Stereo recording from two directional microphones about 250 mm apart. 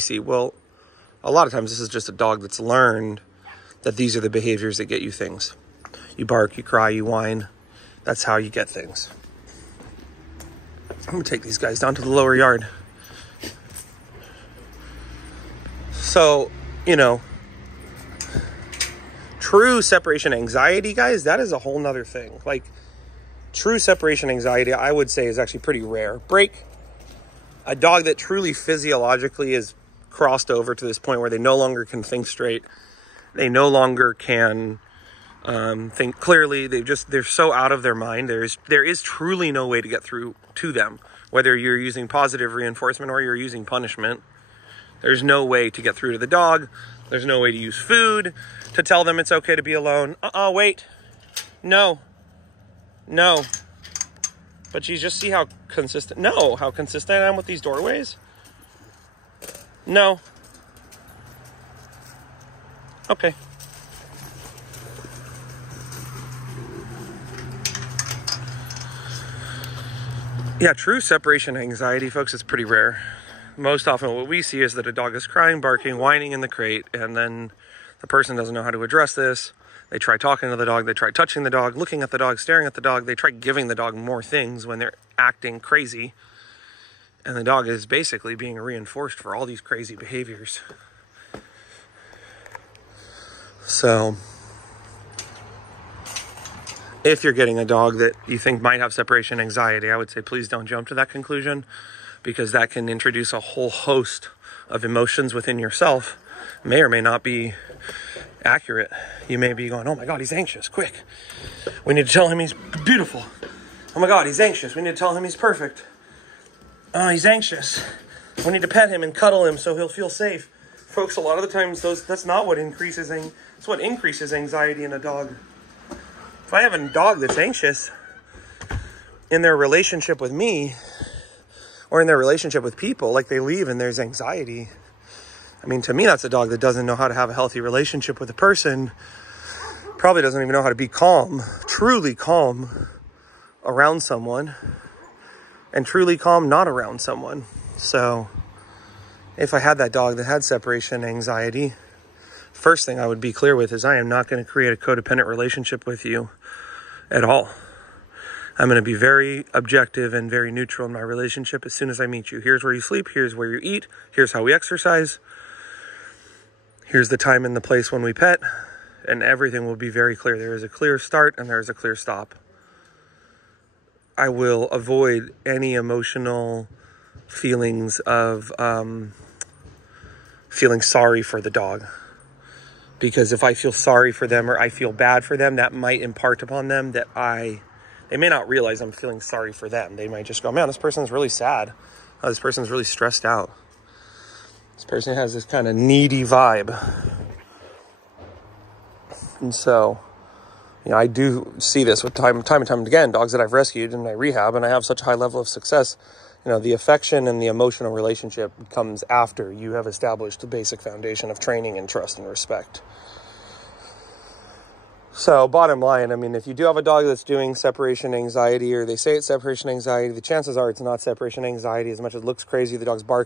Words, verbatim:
See, well, a lot of times this is just a dog that's learned that these are the behaviors that get you things. You bark, you cry, you whine. That's how you get things. I'm gonna take these guys down to the lower yard. So, you know, true separation anxiety, guys, that is a whole nother thing. Like, true separation anxiety, I would say, is actually pretty rare. Break, a dog that truly physiologically is crossed over to this point where they no longer can think straight. They no longer can um, think clearly. They've just, they're so out of their mind. There's, there is truly no way to get through to them. Whether you're using positive reinforcement or you're using punishment, there's no way to get through to the dog. There's no way to use food to tell them it's okay to be alone. Uh-uh, wait. No. No. But you just see how consistent, no, how consistent I am with these doorways? No. Okay. Yeah, true separation anxiety, folks, it's pretty rare. Most often what we see is that a dog is crying, barking, whining in the crate, and then the person doesn't know how to address this. They try talking to the dog, they try touching the dog, looking at the dog, staring at the dog, they try giving the dog more things when they're acting crazy. And the dog is basically being reinforced for all these crazy behaviors. So, if you're getting a dog that you think might have separation anxiety, I would say please don't jump to that conclusion, because that can introduce a whole host of emotions within yourself. May or may not be accurate. You may be going, oh my God, he's anxious, quick. We need to tell him he's beautiful. Oh my God, he's anxious. We need to tell him he's perfect. Oh, he's anxious. We need to pet him and cuddle him so he'll feel safe. Folks, a lot of the times those that's not what increases, that's what increases anxiety in a dog. If I have a dog that's anxious in their relationship with me, or in their relationship with people, like they leave and there's anxiety. I mean, to me, that's a dog that doesn't know how to have a healthy relationship with a person. Probably doesn't even know how to be calm, truly calm around someone, and truly calm not around someone. So if I had that dog that had separation anxiety, first thing I would be clear with is I am not going to create a codependent relationship with you at all. I'm going to be very objective and very neutral in my relationship as soon as I meet you. Here's where you sleep. Here's where you eat. Here's how we exercise. Here's the time and the place when we pet. And everything will be very clear. There is a clear start and there is a clear stop. I will avoid any emotional feelings of um, feeling sorry for the dog. Because if I feel sorry for them or I feel bad for them, that might impart upon them that I... They may not realize I'm feeling sorry for them. They might just go, man, this person's really sad. Oh, this person's really stressed out. This person has this kind of needy vibe. And so, you know, I do see this with time, time and time again, dogs that I've rescued in my rehab, and I have such a high level of success. You know, the affection and the emotional relationship comes after you have established the basic foundation of training and trust and respect. So bottom line, I mean, if you do have a dog that's doing separation anxiety, or they say it's separation anxiety, the chances are it's not separation anxiety. As much as it looks crazy, the dog's barking.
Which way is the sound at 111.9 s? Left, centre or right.
Centre.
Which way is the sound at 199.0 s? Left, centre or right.
Centre.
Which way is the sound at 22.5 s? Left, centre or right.
Centre.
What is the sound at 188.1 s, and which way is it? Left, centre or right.
Speech, centre.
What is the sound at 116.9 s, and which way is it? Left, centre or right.
A man's voice, centre.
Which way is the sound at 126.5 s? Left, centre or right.
Centre.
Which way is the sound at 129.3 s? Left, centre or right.
Centre.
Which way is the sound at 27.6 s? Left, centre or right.
Centre.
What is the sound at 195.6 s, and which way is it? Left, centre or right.
Speech, left.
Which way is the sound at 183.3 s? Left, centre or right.
Centre.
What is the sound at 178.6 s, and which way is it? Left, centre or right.
Speech, centre.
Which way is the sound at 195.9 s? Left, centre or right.
Centre.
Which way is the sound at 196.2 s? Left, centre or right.
Centre.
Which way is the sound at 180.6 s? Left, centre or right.
Centre.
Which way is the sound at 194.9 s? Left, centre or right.
Left.